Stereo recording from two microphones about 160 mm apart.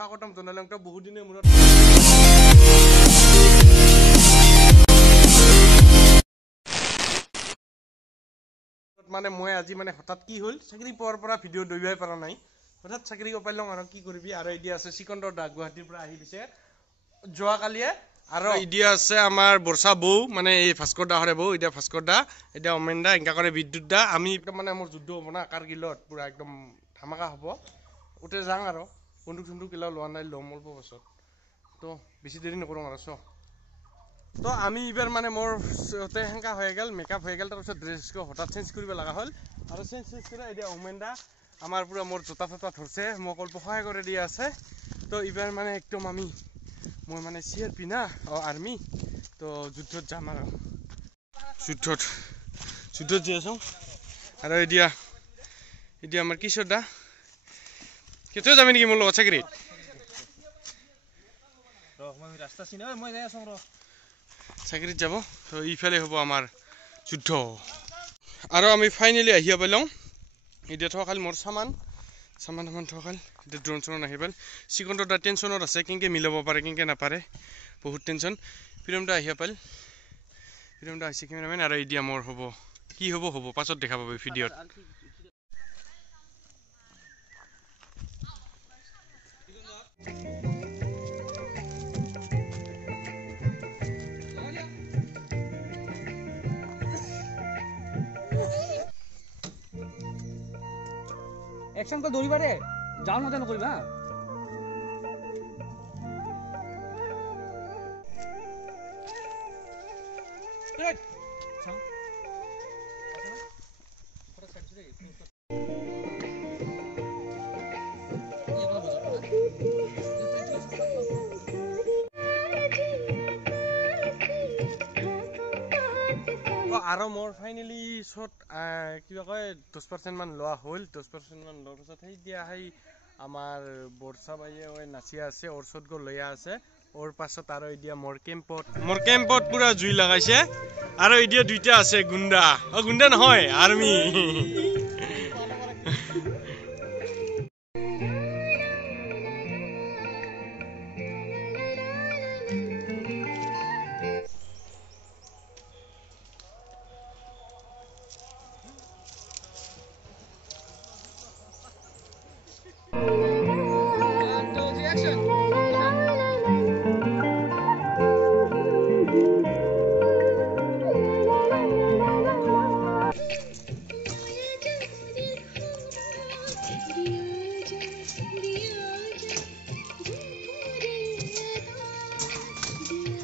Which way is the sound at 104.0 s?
45° right (ahead or behind).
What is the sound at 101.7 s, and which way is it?
Speech, 40° left (ahead or behind).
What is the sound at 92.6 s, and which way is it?
Music, 70° right (ahead or behind).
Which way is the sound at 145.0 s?
5° left (ahead or behind).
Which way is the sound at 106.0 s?
50° right (ahead or behind).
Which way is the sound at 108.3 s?
70° right (ahead or behind).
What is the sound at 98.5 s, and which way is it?
Music, 70° right (ahead or behind).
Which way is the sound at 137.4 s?
15° left (ahead or behind).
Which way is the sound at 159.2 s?
50° left (ahead or behind).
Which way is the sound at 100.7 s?
35° right (ahead or behind).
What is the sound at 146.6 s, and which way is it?
Music, 70° left (ahead or behind).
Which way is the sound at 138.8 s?
Centre (ahead or behind).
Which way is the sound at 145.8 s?
5° left (ahead or behind).